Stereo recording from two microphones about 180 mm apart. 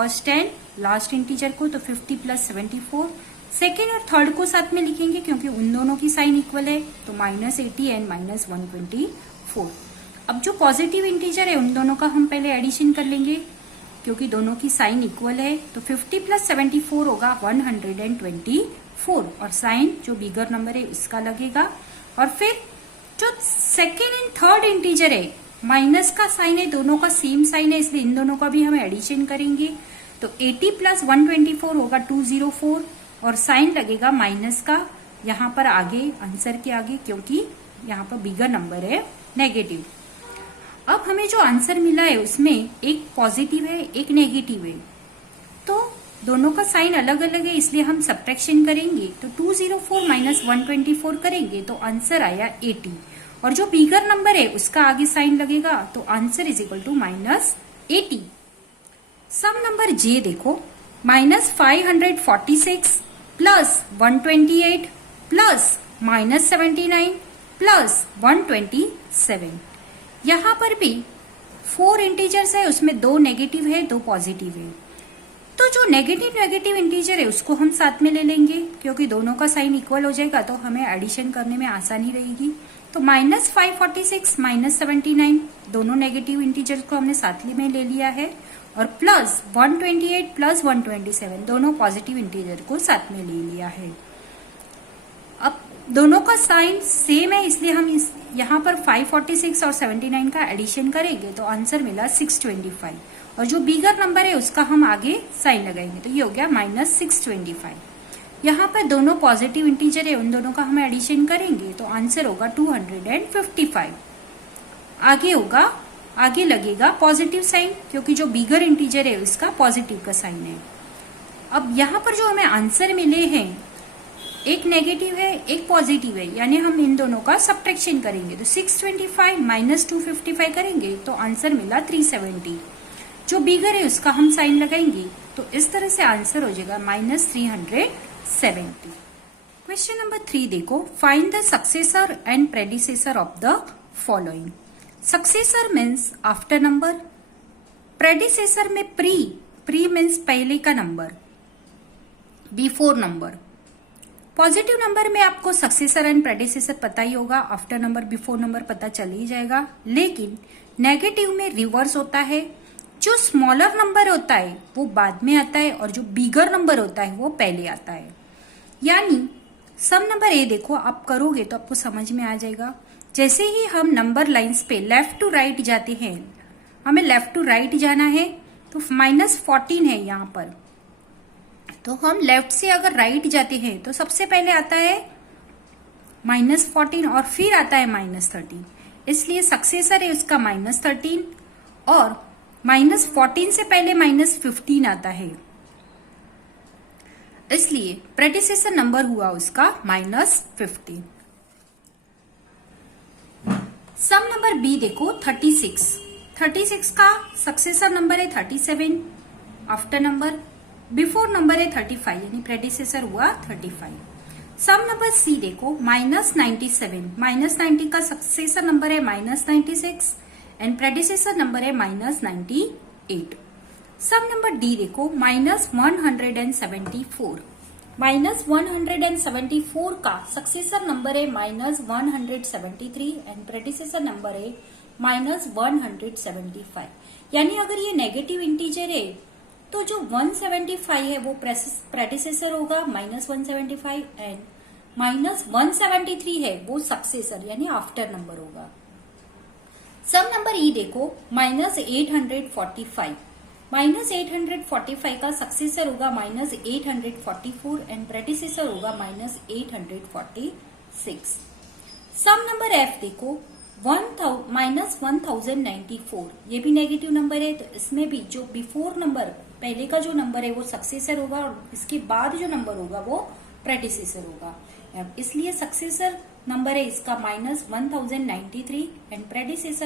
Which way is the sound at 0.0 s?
65° right (ahead or behind).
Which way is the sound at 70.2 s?
65° right (ahead or behind).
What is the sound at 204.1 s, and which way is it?
A woman's voice, 70° right (ahead or behind).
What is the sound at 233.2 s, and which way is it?
A woman's voice, 30° right (ahead or behind).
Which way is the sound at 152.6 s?
70° right (ahead or behind).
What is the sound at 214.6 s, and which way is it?
A woman's voice, 65° right (ahead or behind).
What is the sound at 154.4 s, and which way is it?
A woman's voice, 65° right (ahead or behind).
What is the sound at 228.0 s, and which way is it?
A woman's voice, 30° right (ahead or behind).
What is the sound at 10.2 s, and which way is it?
A woman's voice, 65° right (ahead or behind).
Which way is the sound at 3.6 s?
65° right (ahead or behind).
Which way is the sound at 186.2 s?
65° right (ahead or behind).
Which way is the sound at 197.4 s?
65° right (ahead or behind).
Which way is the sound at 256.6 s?
35° right (ahead or behind).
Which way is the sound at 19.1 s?
60° right (ahead or behind).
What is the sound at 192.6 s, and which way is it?
A woman's voice, 65° right (ahead or behind).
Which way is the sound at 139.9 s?
65° right (ahead or behind).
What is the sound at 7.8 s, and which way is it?
A woman's voice, 65° right (ahead or behind).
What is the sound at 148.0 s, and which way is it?
A woman's voice, 70° right (ahead or behind).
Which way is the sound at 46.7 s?
60° right (ahead or behind).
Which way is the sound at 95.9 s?
65° right (ahead or behind).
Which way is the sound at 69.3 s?
65° right (ahead or behind).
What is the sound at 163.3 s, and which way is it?
A woman's voice, 65° right (ahead or behind).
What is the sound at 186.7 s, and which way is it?
A woman's voice, 65° right (ahead or behind).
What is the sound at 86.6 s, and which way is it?
A woman's voice, 65° right (ahead or behind).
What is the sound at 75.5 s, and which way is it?
A woman's voice, 65° right (ahead or behind).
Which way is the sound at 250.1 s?
30° right (ahead or behind).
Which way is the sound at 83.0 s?
65° right (ahead or behind).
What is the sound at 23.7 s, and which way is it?
A woman's voice, 65° right (ahead or behind).